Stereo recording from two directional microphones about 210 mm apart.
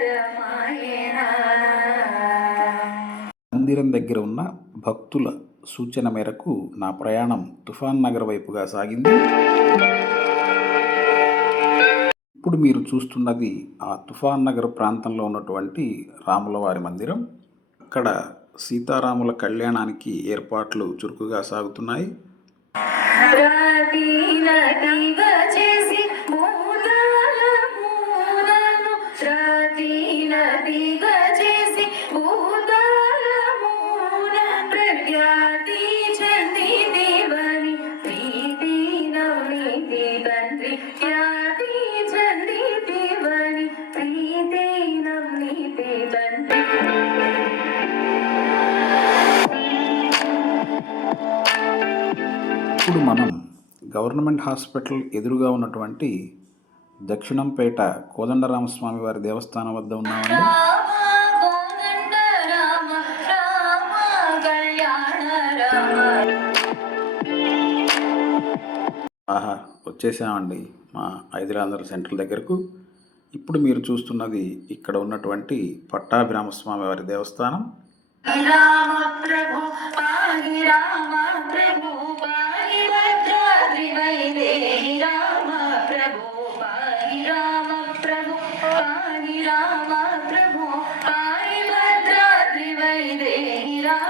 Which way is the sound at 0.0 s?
50° left (ahead or behind).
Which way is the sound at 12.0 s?
10° left (ahead or behind).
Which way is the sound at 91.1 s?
20° left (ahead or behind).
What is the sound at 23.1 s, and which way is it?
Speech, 55° left (ahead or behind).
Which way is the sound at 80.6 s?
15° left (ahead or behind).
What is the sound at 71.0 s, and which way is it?
Speech, 5° left (ahead or behind).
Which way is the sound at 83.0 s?
20° left (ahead or behind).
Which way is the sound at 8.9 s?
50° left (ahead or behind).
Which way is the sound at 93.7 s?
20° left (ahead or behind).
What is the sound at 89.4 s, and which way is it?
Carnatic music, 20° left (ahead or behind).